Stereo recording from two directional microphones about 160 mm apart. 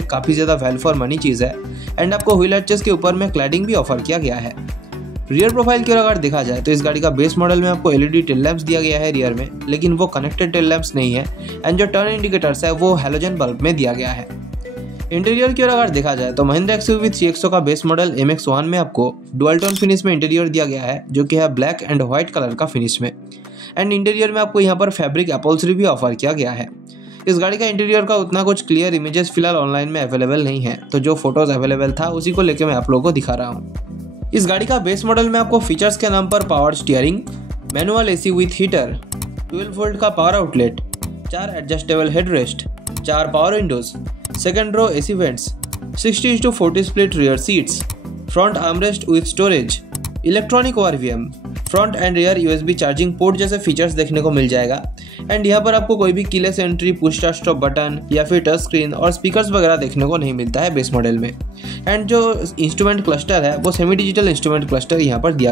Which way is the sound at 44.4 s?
25° right (ahead or behind).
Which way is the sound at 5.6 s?
25° right (ahead or behind).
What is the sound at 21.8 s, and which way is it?
Speech, 25° right (ahead or behind).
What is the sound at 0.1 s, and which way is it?
Speech, 20° right (ahead or behind).